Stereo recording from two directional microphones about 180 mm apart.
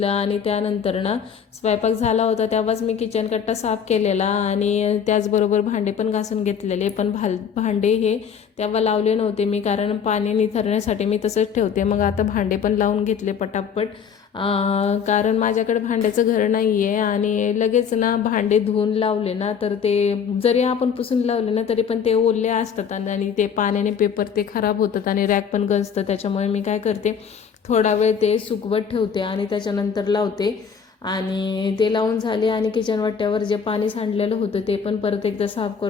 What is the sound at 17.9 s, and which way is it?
A woman's voice, 50° left (ahead or behind).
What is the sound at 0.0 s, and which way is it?
A woman's voice, 35° left (ahead or behind).